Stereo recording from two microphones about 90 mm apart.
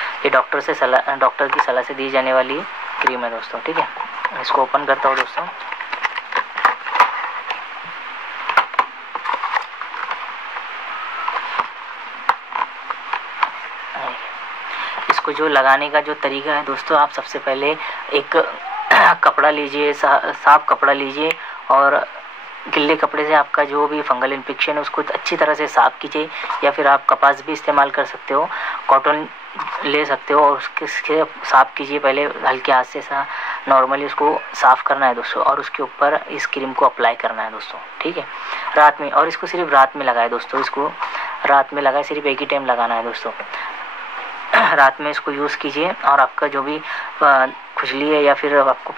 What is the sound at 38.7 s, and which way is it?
Speech, 15° right (ahead or behind).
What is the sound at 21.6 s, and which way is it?
Speech, centre (ahead or behind).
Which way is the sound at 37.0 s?
10° right (ahead or behind).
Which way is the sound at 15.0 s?
10° right (ahead or behind).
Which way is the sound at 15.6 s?
15° right (ahead or behind).